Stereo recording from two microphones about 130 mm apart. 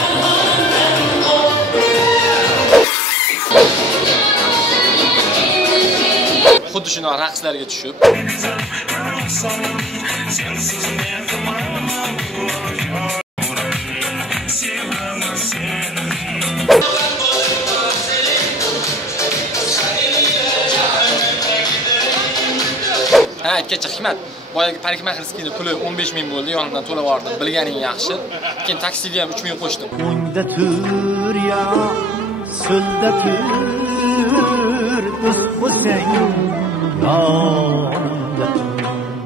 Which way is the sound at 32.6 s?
10° right (ahead or behind).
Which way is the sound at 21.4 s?
30° left (ahead or behind).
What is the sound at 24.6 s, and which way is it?
A man's voice, 5° left (ahead or behind).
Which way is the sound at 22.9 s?
Centre (ahead or behind).